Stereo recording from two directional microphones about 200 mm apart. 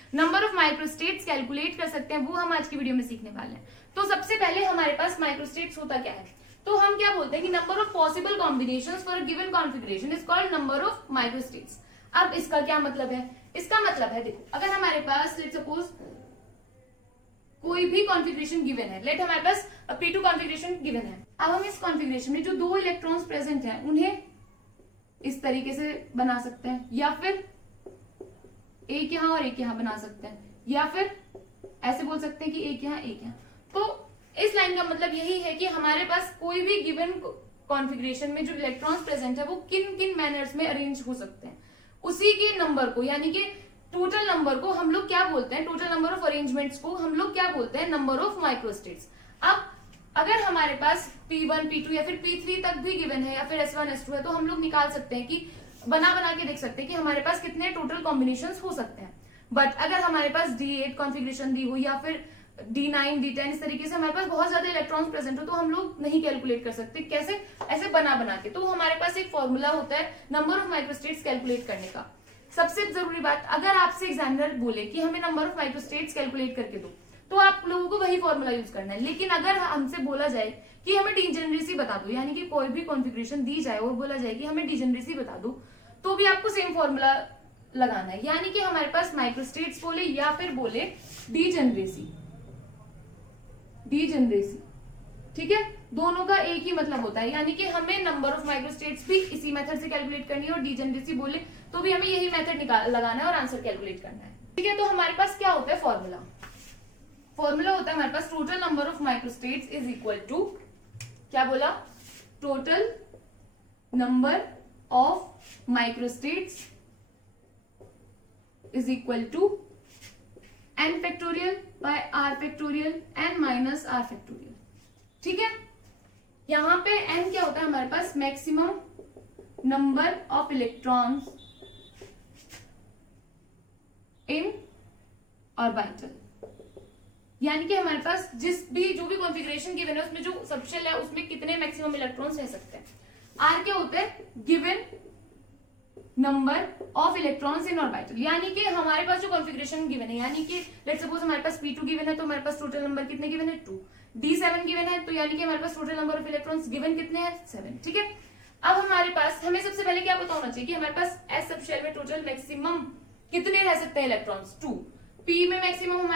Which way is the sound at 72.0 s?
20° left (ahead or behind).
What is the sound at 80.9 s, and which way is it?
A woman's voice, 10° left (ahead or behind).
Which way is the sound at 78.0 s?
20° left (ahead or behind).